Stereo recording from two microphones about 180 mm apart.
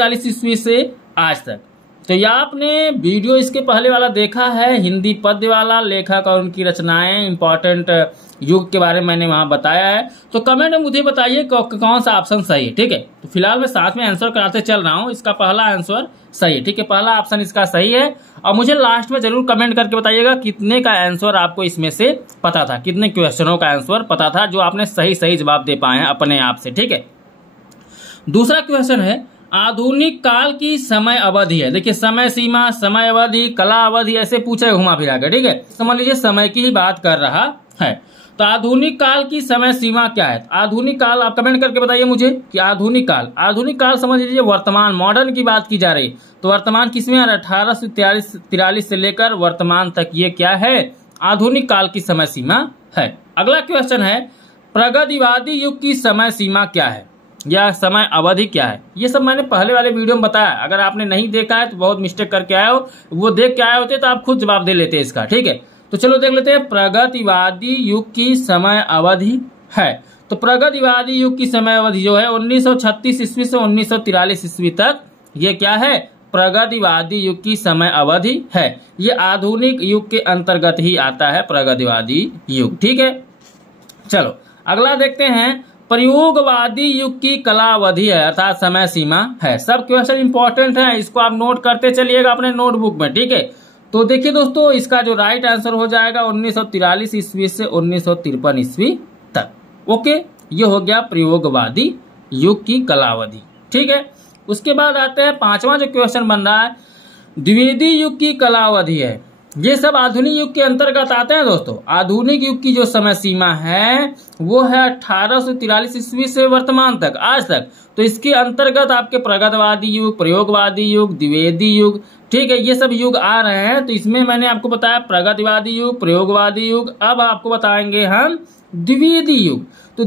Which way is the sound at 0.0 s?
30° left (ahead or behind).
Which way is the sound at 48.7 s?
20° left (ahead or behind).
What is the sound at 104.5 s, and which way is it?
Speech, 25° left (ahead or behind).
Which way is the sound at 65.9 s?
25° left (ahead or behind).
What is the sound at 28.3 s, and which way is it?
Speech, 40° left (ahead or behind).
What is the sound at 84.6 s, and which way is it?
Speech, 20° left (ahead or behind).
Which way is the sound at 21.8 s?
10° left (ahead or behind).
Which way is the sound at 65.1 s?
15° left (ahead or behind).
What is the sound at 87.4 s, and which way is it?
Speech, 15° left (ahead or behind).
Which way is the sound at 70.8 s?
25° left (ahead or behind).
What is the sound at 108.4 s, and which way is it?
Speech, 20° left (ahead or behind).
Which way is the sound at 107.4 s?
25° left (ahead or behind).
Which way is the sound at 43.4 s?
15° left (ahead or behind).